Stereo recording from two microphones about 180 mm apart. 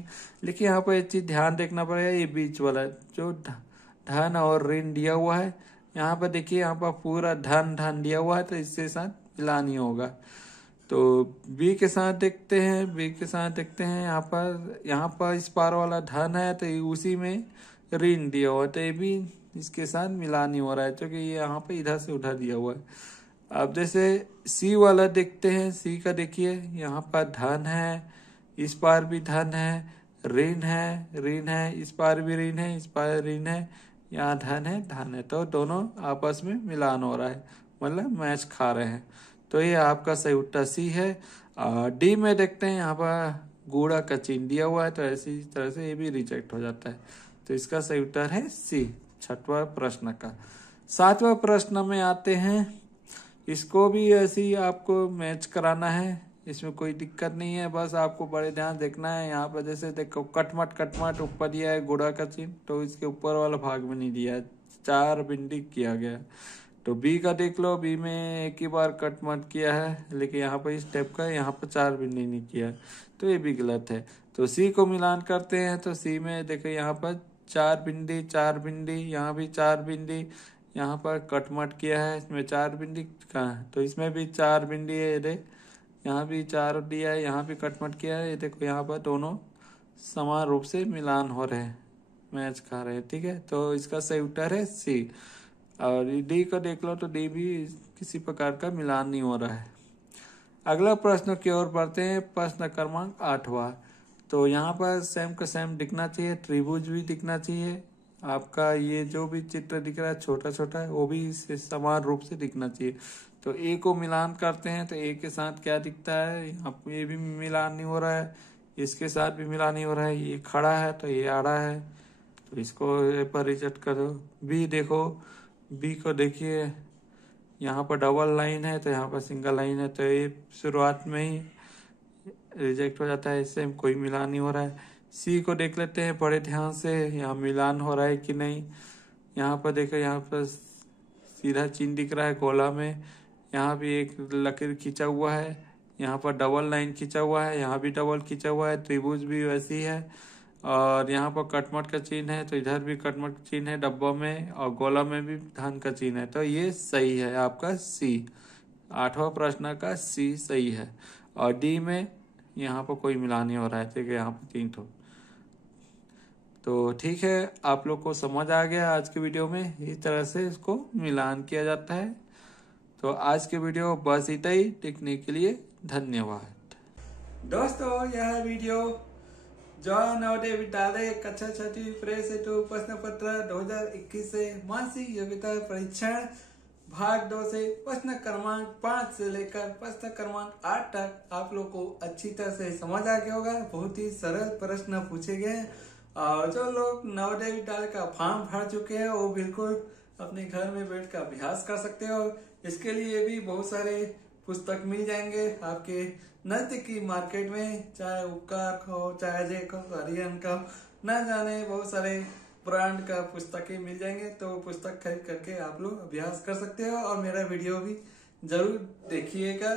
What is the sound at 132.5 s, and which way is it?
Speech, centre (ahead or behind).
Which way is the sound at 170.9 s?
Centre (ahead or behind).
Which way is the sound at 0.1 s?
10° left (ahead or behind).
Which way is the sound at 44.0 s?
Centre (ahead or behind).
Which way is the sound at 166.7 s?
5° left (ahead or behind).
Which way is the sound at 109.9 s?
15° left (ahead or behind).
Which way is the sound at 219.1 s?
5° left (ahead or behind).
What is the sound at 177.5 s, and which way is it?
Speech, 5° left (ahead or behind).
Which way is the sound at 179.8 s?
5° left (ahead or behind).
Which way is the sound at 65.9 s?
5° left (ahead or behind).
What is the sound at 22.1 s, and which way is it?
Speech, 5° left (ahead or behind).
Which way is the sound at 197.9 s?
Centre (ahead or behind).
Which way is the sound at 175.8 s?
5° left (ahead or behind).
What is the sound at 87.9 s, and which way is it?
Speech, 5° left (ahead or behind).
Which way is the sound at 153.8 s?
Centre (ahead or behind).